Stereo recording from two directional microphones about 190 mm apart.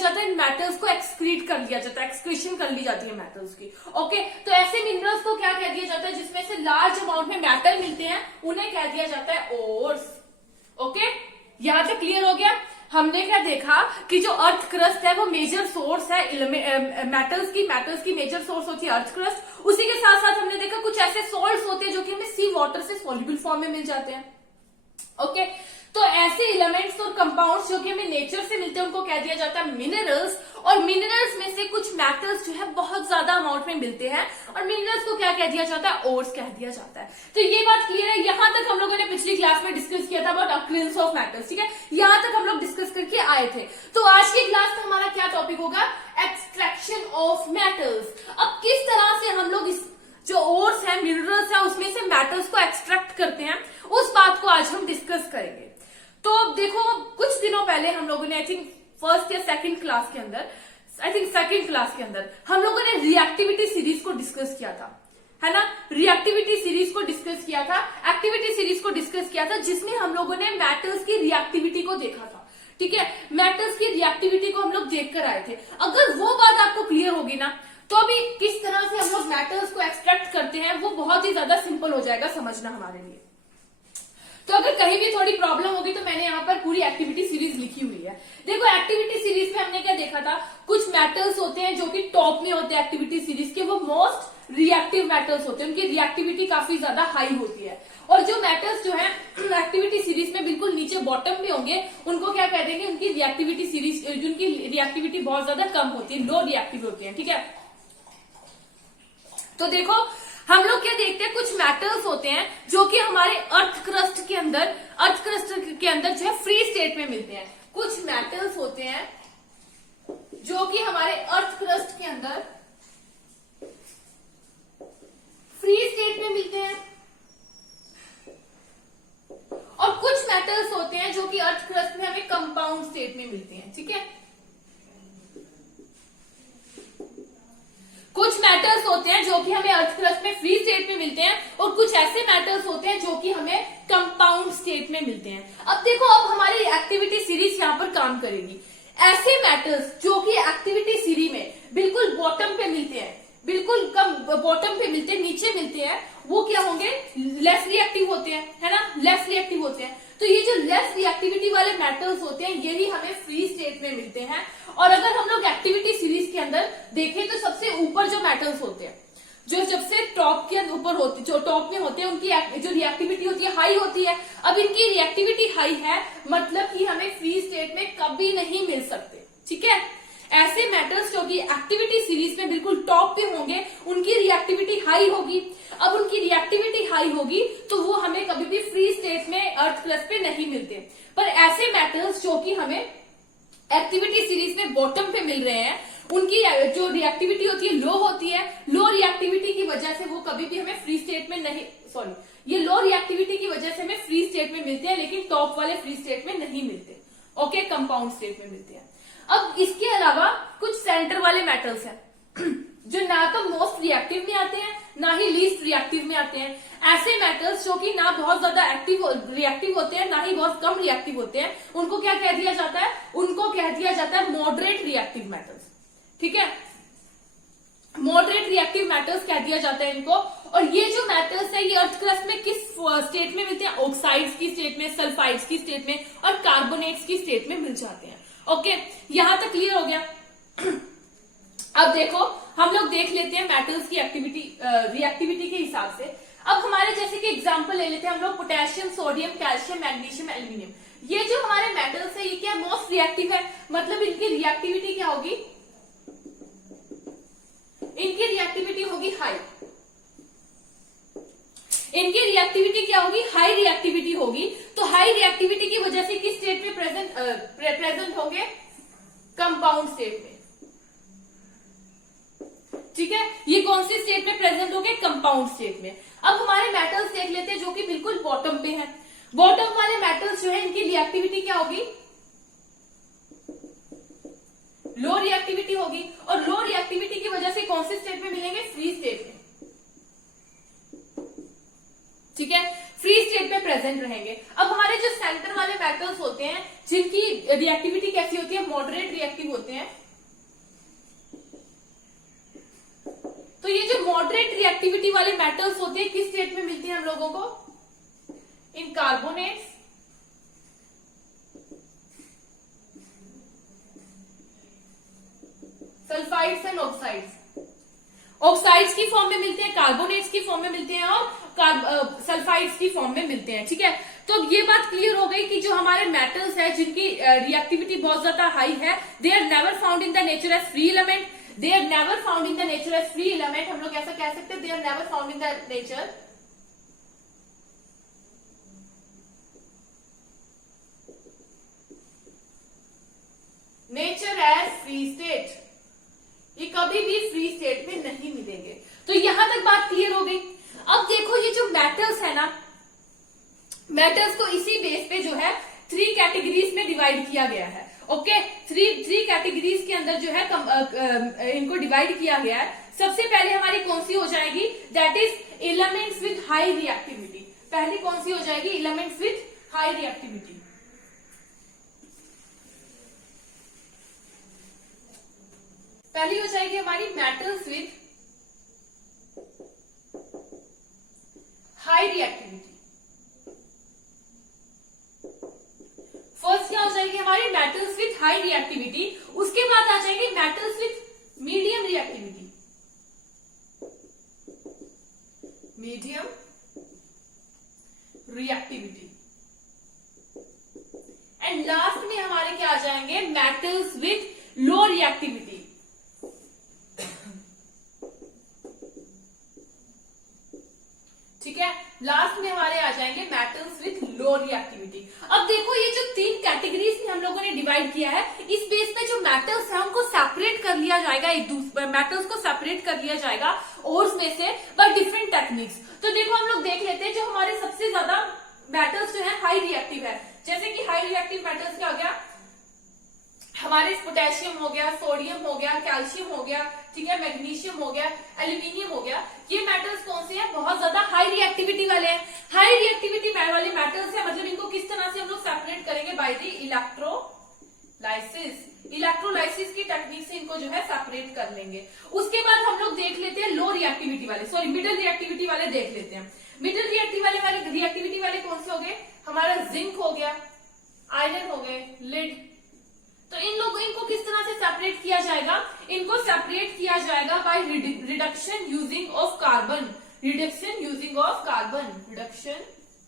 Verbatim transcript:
जाता है, मेटल्स को एक्सक्रीट कर लिया जाता है, एक्सक्रीशन कर ली जाती है मेटल्स की। ओके, तो ऐसे मिनरल्स को क्या कह दिया जाता है जिसमें से लार्ज अमाउंट में मेटल मिलते हैं, उन्हें कह दिया जाता है ओर्स। ओके, यहां तक क्लियर हो गया। हमने क्या देखा कि जो अर्थ क्रस्ट है वो मेजर सोर्स है मेटल्स की, मेटल्स की मेजर सोर्स होती है अर्थ क्रस्ट। उसी के साथ साथ हमने देखा कुछ ऐसे सॉल्ट्स होते हैं जो कि हमें सी वाटर से सॉल्युबल फॉर्म में मिल जाते हैं। ओके, तो ऐसे एलिमेंट्स और कंपाउंड्स जो कि हमें नेचर से मिलते हैं उनको कह दिया जाता है मिनरल्स। और मिनरल्स में से कुछ मेटल्स जो है बहुत ज्यादा अमाउंट में मिलते हैं और मिनरल्स को क्या कह दिया जाता है, ओर्स कह दिया जाता है। तो ये बात क्लियर है। यहां तक हम लोगों ने पिछली क्लास में डिस्कस किया था अबाउट अक्रेंस ऑफ मेटल्स, ठीक है, यहां तक हम लोग डिस्कस करके आए थे। तो आज की क्लास में हमारा क्या टॉपिक होगा, एक्सट्रैक्शन ऑफ मेटल्स। अब किस तरह से हम लोग इस जो ओर्स है, मिनरल्स है, उसमें से मेटल्स को एक्सट्रैक्ट करते हैं, उस बात को आज हम डिस्कस करेंगे। तो देखो, कुछ दिनों पहले हम लोगों ने आई थिंक फर्स्ट या सेकंड क्लास के अंदर आई थिंक सेकंड क्लास के अंदर हम लोगों ने रिएक्टिविटी सीरीज को डिस्कस किया था, है ना, रिएक्टिविटी सीरीज को डिस्कस किया था, एक्टिविटी सीरीज को डिस्कस किया था, जिसमें हम लोगों ने मेटल्स की रिएक्टिविटी को देखा था। ठीक है, मेटल्स की रिएक्टिविटी को हम लोग देख कर आए थे। अगर वो बात आपको क्लियर होगी ना, तो अभी किस तरह से हम लोग मेटल्स को एक्सट्रैक्ट करते हैं वो बहुत ही ज्यादा सिंपल हो जाएगा समझना हमारे लिए। तो अगर कहीं भी थोड़ी प्रॉब्लम होगी तो मैंने यहाँ पर पूरी एक्टिविटी सीरीज लिखी हुई है। देखो, एक्टिविटी सीरीज में हमने क्या देखा था, कुछ मेटल्स होते हैं जो कि टॉप में होते हैं एक्टिविटी सीरीज के, वो मोस्ट रिएक्टिव मेटल्स होते हैं, उनकी रिएक्टिविटी काफी ज्यादा हाई होती है। और जो मेटल्स जो है एक्टिविटी सीरीज में बिल्कुल नीचे बॉटम में होंगे, उनको क्या कह देंगे, उनकी रिएक्टिविटी सीरीज उनकी रिएक्टिविटी बहुत ज्यादा कम होती है, लो रिएक्टिव होती है। ठीक है, तो देखो हम लोग क्या देखते हैं, कुछ मेटल्स होते हैं जो कि हमारे अर्थ क्रस्ट के अंदर अर्थ क्रस्ट के अंदर जो है फ्री स्टेट में मिलते हैं। कुछ मेटल्स होते हैं जो कि हमारे अर्थ क्रस्ट के अंदर फ्री स्टेट में मिलते हैं, और कुछ मेटल्स होते हैं जो कि अर्थ क्रस्ट में हमें कंपाउंड स्टेट में मिलते हैं। ठीक है, कुछ मेटल्स होते हैं जो कि हमें अर्थ क्रस्ट में फ्री स्टेट में मिलते हैं, और कुछ ऐसे मेटल्स होते हैं जो कि हमें कंपाउंड स्टेट में मिलते हैं। अब देखो, अब हमारी एक्टिविटी सीरीज यहां पर काम करेगी। ऐसे मेटल्स जो कि एक्टिविटी सीरीज में बिल्कुल बॉटम पे मिलते हैं, बिल्कुल कम बॉटम पे मिलते हैं, नीचे मिलते हैं, वो क्या होंगे, लेस रिएक्टिव होते हैं, है ना, लेस रिएक्टिव होते हैं। तो ये जो लेस रिएक्टिविटी वाले मेटल्स होते हैं यही हमें फ्री स्टेट में मिलते हैं। और अगर हम लोग एक्टिविटी सीरीज के अंदर देखें तो सबसे ऊपर जो मेटल्स होते हैं, जो जब से टॉप के ऊपर होते जो टॉप में होते हैं, उनकी जो रिएक्टिविटी होती है हाई होती है। अब इनकी रिएक्टिविटी हाई है, मतलब कि हमें फ्री स्टेट में कभी नहीं मिल सकते। ठीक है, ऐसे मेटल्स जो कि एक्टिविटी सीरीज में बिल्कुल टॉप पे होंगे, उनकी रिएक्टिविटी हाई होगी। अब उनकी रिएक्टिविटी हाई होगी तो वो हमें कभी भी फ्री स्टेट में अर्थ क्रस्ट पे नहीं मिलते। पर ऐसे मेटल्स जो कि हमें एक्टिविटी सीरीज में बॉटम पे मिल रहे हैं, उनकी जो रिएक्टिविटी होती है लो होती है। लो रिएक्टिविटी की वजह से वो कभी भी हमें फ्री स्टेट में नहीं सॉरी ये लो रिएक्टिविटी की वजह से हमें फ्री स्टेट में मिलते हैं, लेकिन टॉप वाले फ्री स्टेट में नहीं मिलते। ओके, कंपाउंड स्टेट में मिलते हैं। अब इसके अलावा कुछ सेंटर वाले मेटल्स हैं जो ना तो मोस्ट रिएक्टिव में आते हैं ना ही लीस्ट रिएक्टिव में आते हैं। ऐसे मेटल्स जो कि ना बहुत ज्यादा एक्टिव रिएक्टिव होते हैं ना ही बहुत कम रिएक्टिव होते हैं, उनको क्या कह दिया जाता है, उनको कह दिया जाता है मॉडरेट रिएक्टिव मेटल्स। ठीक है, मॉडरेट रिएक्टिव मेटल्स कह दिया जाता है इनको। और ये जो मेटल्स है ये अर्थ क्रस्ट में किस स्टेट में मिलते हैं, ऑक्साइड्स की स्टेट में, सल्फाइड्स की स्टेट में और कार्बोनेट्स की स्टेट में मिल जाते हैं। ओके, यहां तक क्लियर हो गया। अब देखो हम लोग देख लेते हैं मेटल्स की एक्टिविटी रिएक्टिविटी के हिसाब से। अब हमारे जैसे कि एग्जांपल ले लेते हैं हम लोग potassium, sodium, calcium, magnesium, aluminium. ये जो हमारे मेटल्स है ये क्या मोस्ट रिएक्टिव है, मतलब इनकी रिएक्टिविटी क्या होगी, इनकी रिएक्टिविटी होगी हाई। इनकी रिएक्टिविटी क्या होगी, हाई रिएक्टिविटी होगी। तो हाई रिएक्टिविटी की वजह से किस स्टेट में प्रेजेंट प्रेजेंट होंगे, कंपाउंड स्टेट में। ठीक है, ये कौन सी स्टेट में प्रेजेंट होंगे, कंपाउंड स्टेट में। अब हमारे मेटल्स देख लेते हैं जो कि बिल्कुल बॉटम पे हैं। बॉटम वाले मेटल्स जो है इनकी रिएक्टिविटी क्या होगी, लो रिएक्टिविटी होगी। और लो रिएक्टिविटी की वजह से कौन से स्टेट में मिलेंगे, फ्री स्टेट में। ठीक है, फ्री स्टेट में प्रेजेंट रहेंगे। अब हमारे जो सेंटर वाले मेटल्स होते हैं जिनकी रिएक्टिविटी कैसी होती है, मॉडरेट रिएक्टिव होते हैं। तो ये जो मॉडरेट रिएक्टिविटी वाले मेटल्स होते हैं किस स्टेट में मिलती हैं हम लोगों को, इन carbonates, sulphides and oxides. Oxides की फॉर्म में मिलते हैं, कार्बोनेट्स की फॉर्म में मिलते हैं और सल्फाइड्स की फॉर्म में मिलते हैं। ठीक है, तो ये बात क्लियर हो गई कि जो हमारे मेटल्स है जिनकी रिएक्टिविटी बहुत ज्यादा हाई है, they are never found in the nature as free element. They are never found in the nature as free element, हम लोग ऐसा कह सकते हैं, they are never found in the nature nature as free state. ये कभी भी free state में नहीं मिलेंगे। तो यहां तक बात क्लियर हो गई। अब देखो ये जो मेटल्स है ना, मेटल्स को इसी बेस पे जो है थ्री कैटेगरीज में डिवाइड किया गया है। ओके, थ्री थ्री कैटेगरीज के अंदर जो है कम, आ, आ, इनको डिवाइड किया गया है। सबसे पहले हमारी कौन सी हो जाएगी, that is elements with high reactivity. पहली कौन सी हो जाएगी, एलिमेंट्स विद हाई रिएक्टिविटी। पहली हो जाएगी हमारी metals with high reactivity. First क्या हो जाएगी हमारी, मेटल्स विद हाई रिएक्टिविटी। उसके बाद आ जाएंगे metals with medium reactivity. Medium reactivity and last में हमारे क्या आ जाएंगे, मेटल्स विद लो रिएक्टिविटी। ठीक है, लास्ट में हमारे आ जाएंगे मेटल्स विथ लो रिएक्टिविटी। अब देखो ये जो तीन कैटेगरीज में हम लोगों ने डिवाइड किया है, इस बेस पे जो मेटल्स है उनको सेपरेट कर लिया जाएगा, एक दूसरे मेटल्स को सेपरेट कर लिया जाएगा ओर्स में से बाय डिफरेंट टेक्निक्स। तो देखो हम लोग देख लेते हैं जो हमारे सबसे ज्यादा मेटल्स जो है हाई रिएक्टिव है, जैसे कि हाई रिएक्टिव मेटल्स क्या हो गया हमारे, पोटेशियम हो गया, सोडियम हो गया, कैल्शियम हो गया, ठीक है, मैग्नीशियम हो गया, एल्यूमिनियम हो गया। ये मेटल्स कौन से हैं, बहुत ज्यादा हाई रिएक्टिविटी वाले हैं। हाई रिएक्टिविटी वाले मेटल्स है, मतलब इनको किस तरह से हम लोग सेपरेट करेंगे, बाय द इलेक्ट्रोलाइसिस। इलेक्ट्रोलाइसिस की टेक्निक से इनको जो है सेपरेट कर लेंगे। उसके बाद हम लोग देख लेते हैं लो रिएक्टिविटी वाले, सॉरी मिडिल रिएक्टिविटी वाले देख लेते हैं। मिडिल रिएक्टिविटी वाले वाले रिएक्टिविटी वाले कौन से हो गए, हमारा जिंक हो गया, आयरन हो गए, लिड। तो इन लोगों इनको किस तरह से सेपरेट किया जाएगा, इनको सेपरेट किया जाएगा by reduction using of carbon. Reduction using of carbon reduction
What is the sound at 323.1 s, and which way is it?
A woman's voice, 55° left (ahead or behind).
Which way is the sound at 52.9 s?
5° right (ahead or behind).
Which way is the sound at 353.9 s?
40° left (ahead or behind).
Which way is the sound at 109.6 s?
15° left (ahead or behind).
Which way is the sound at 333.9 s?
Centre (ahead or behind).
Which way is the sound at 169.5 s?
25° left (ahead or behind).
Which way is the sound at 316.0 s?
Centre (ahead or behind).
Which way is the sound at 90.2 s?
20° left (ahead or behind).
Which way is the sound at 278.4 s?
25° left (ahead or behind).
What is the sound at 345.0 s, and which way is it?
A woman's voice, 5° left (ahead or behind).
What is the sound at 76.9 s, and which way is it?
A woman's voice, 10° left (ahead or behind).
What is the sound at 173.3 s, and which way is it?
A woman's voice, 20° left (ahead or behind).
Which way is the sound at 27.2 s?
20° left (ahead or behind).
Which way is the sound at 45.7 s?
15° left (ahead or behind).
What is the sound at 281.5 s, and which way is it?
A woman's voice, 5° left (ahead or behind).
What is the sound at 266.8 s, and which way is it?
A woman's voice, 10° left (ahead or behind).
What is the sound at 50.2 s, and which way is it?
A woman's voice, 10° left (ahead or behind).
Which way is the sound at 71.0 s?
10° left (ahead or behind).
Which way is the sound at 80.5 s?
30° left (ahead or behind).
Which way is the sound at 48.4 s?
25° left (ahead or behind).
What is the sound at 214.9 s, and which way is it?
A woman's voice, 20° left (ahead or behind).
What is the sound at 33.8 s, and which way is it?
A woman's voice, 10° left (ahead or behind).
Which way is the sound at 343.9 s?
5° left (ahead or behind).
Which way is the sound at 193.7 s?
25° left (ahead or behind).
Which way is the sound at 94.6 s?
20° left (ahead or behind).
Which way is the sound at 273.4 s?
25° left (ahead or behind).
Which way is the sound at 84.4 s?
25° left (ahead or behind).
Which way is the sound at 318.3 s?
25° left (ahead or behind).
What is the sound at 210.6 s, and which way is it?
A woman's voice, 10° left (ahead or behind).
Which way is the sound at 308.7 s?
Centre (ahead or behind).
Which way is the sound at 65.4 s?
10° left (ahead or behind).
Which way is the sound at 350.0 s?
35° left (ahead or behind).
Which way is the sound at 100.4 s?
25° left (ahead or behind).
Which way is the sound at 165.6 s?
20° left (ahead or behind).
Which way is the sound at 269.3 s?
5° left (ahead or behind).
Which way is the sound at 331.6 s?
50° left (ahead or behind).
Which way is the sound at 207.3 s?
30° left (ahead or behind).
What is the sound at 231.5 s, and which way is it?
A woman's voice, 25° left (ahead or behind).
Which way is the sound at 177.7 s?
25° left (ahead or behind).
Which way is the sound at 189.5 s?
30° left (ahead or behind).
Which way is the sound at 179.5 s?
30° left (ahead or behind).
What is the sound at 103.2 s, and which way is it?
A woman's voice, 25° left (ahead or behind).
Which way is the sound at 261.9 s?
30° left (ahead or behind).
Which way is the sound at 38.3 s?
30° left (ahead or behind).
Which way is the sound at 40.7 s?
20° left (ahead or behind).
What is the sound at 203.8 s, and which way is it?
A woman's voice, 35° left (ahead or behind).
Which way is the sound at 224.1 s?
20° left (ahead or behind).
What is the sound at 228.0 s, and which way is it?
A woman's voice, 25° left (ahead or behind).